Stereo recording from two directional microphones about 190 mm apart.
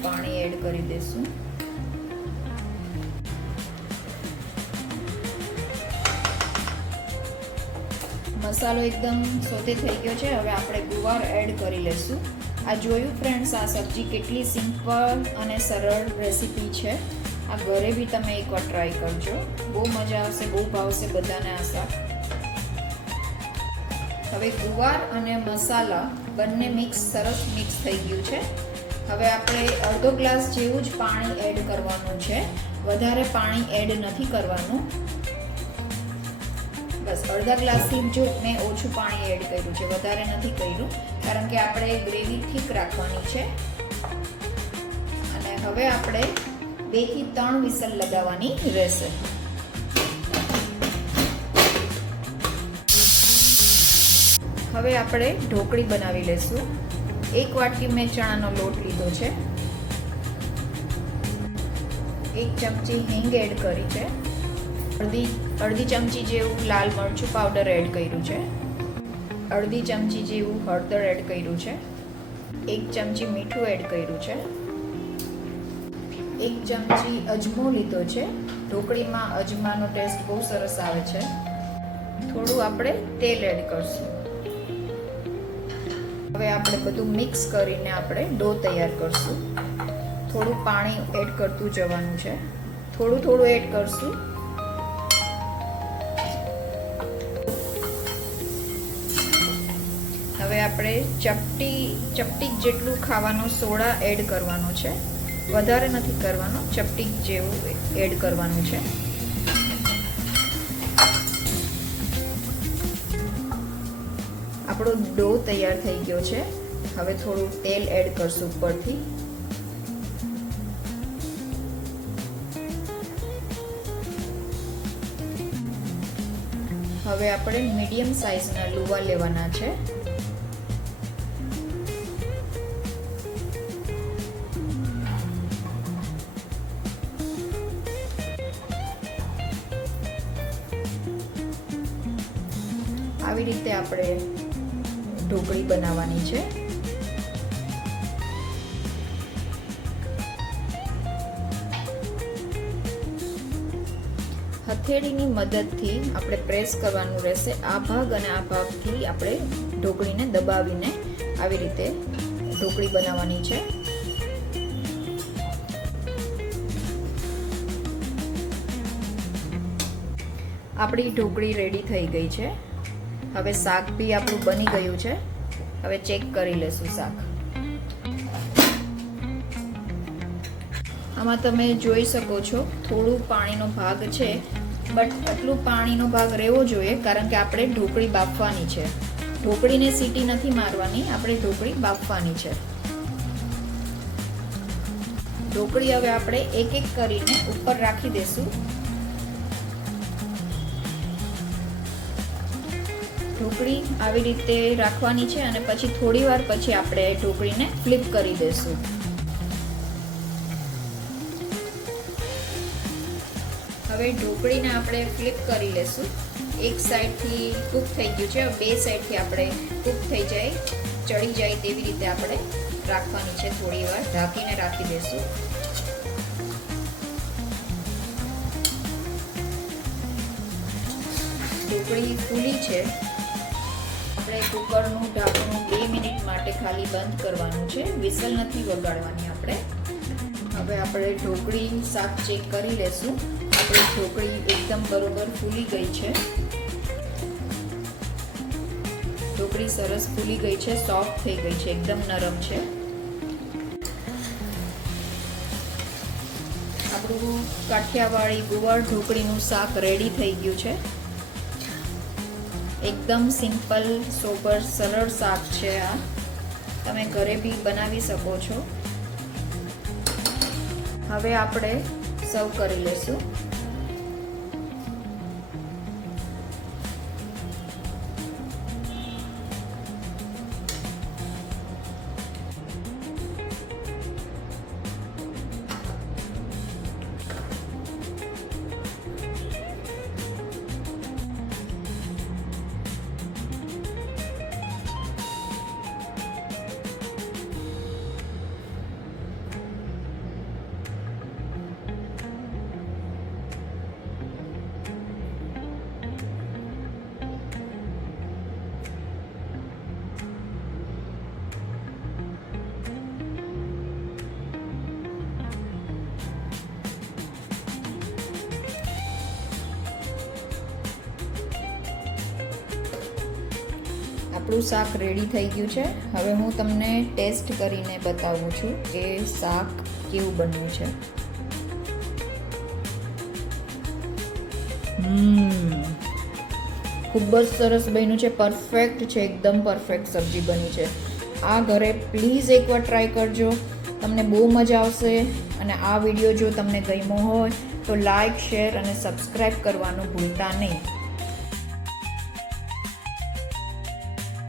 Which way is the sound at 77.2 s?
15° left (ahead or behind).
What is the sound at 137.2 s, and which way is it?
Music, centre (ahead or behind).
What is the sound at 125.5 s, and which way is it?
Music, centre (ahead or behind).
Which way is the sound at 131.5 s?
Centre (ahead or behind).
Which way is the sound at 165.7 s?
Centre (ahead or behind).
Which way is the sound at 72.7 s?
Centre (ahead or behind).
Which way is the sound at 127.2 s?
20° right (ahead or behind).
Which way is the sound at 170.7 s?
10° right (ahead or behind).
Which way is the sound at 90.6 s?
15° right (ahead or behind).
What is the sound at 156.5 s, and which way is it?
Speech, 20° right (ahead or behind).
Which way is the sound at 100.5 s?
Centre (ahead or behind).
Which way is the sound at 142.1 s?
Centre (ahead or behind).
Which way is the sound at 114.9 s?
Centre (ahead or behind).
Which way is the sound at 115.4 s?
15° right (ahead or behind).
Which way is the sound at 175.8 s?
5° right (ahead or behind).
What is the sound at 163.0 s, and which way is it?
Speech, 20° right (ahead or behind).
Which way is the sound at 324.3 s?
35° right (ahead or behind).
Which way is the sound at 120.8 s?
Centre (ahead or behind).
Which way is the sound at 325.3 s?
25° right (ahead or behind).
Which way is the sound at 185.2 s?
35° right (ahead or behind).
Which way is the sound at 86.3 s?
15° right (ahead or behind).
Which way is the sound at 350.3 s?
10° right (ahead or behind).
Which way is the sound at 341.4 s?
20° right (ahead or behind).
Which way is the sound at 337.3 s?
20° right (ahead or behind).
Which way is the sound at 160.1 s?
20° right (ahead or behind).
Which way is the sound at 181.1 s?
30° right (ahead or behind).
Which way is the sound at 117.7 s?
15° right (ahead or behind).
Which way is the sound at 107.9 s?
Centre (ahead or behind).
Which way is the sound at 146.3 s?
Centre (ahead or behind).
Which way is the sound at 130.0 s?
Centre (ahead or behind).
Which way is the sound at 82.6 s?
5° right (ahead or behind).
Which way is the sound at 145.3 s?
Centre (ahead or behind).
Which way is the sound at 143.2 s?
20° right (ahead or behind).